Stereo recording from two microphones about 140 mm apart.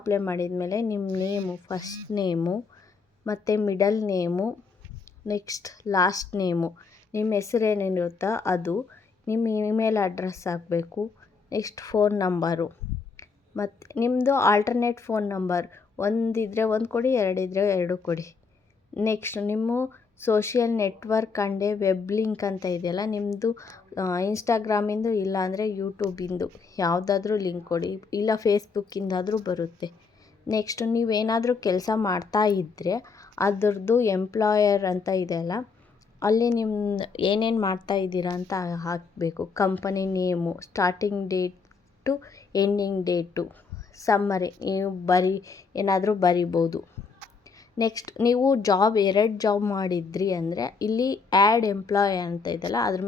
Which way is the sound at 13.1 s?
20° left (ahead or behind).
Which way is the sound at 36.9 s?
35° left (ahead or behind).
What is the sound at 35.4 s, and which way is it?
A woman's voice, 25° left (ahead or behind).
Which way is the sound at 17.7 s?
20° left (ahead or behind).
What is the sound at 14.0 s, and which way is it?
Speech, 15° left (ahead or behind).